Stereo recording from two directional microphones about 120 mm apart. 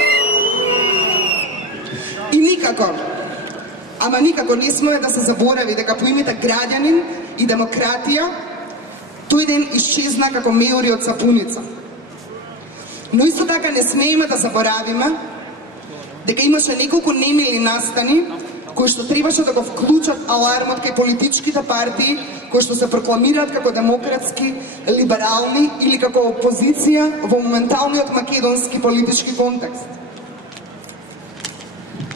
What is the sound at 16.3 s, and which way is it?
Speech, 15° right (ahead or behind).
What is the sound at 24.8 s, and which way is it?
Speech, 15° right (ahead or behind).